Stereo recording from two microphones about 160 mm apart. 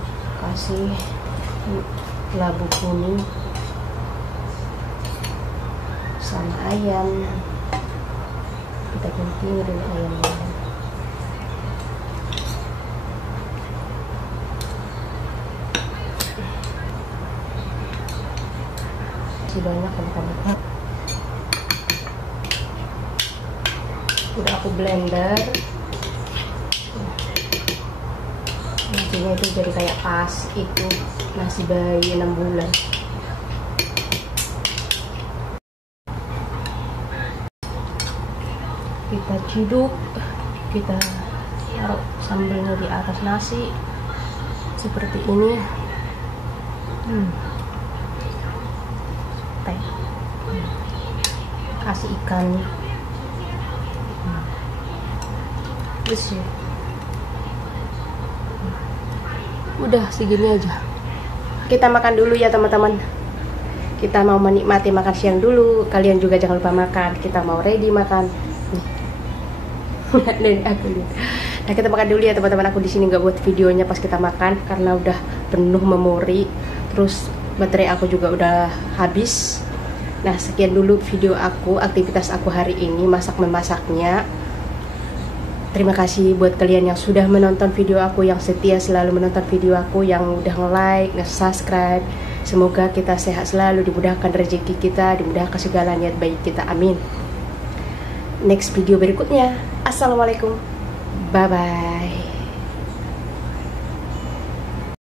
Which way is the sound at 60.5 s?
20° right (ahead or behind).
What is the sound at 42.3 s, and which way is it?
Speech, 15° right (ahead or behind).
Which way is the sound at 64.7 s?
Centre (ahead or behind).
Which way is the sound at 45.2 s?
15° right (ahead or behind).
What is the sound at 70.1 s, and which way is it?
A woman's voice, 25° left (ahead or behind).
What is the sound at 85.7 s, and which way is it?
A woman's voice, centre (ahead or behind).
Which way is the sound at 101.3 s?
Centre (ahead or behind).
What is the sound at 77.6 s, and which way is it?
A woman's voice, centre (ahead or behind).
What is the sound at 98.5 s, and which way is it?
A woman's voice, centre (ahead or behind).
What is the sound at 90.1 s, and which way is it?
A woman's voice, centre (ahead or behind).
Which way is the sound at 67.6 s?
25° left (ahead or behind).